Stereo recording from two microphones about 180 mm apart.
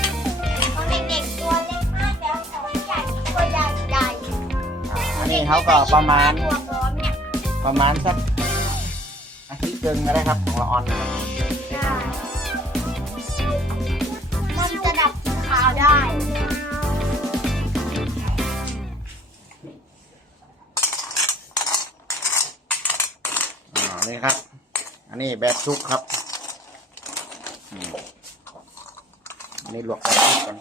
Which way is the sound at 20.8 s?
15° left (ahead or behind).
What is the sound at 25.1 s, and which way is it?
Speech, 15° right (ahead or behind).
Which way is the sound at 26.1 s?
15° left (ahead or behind).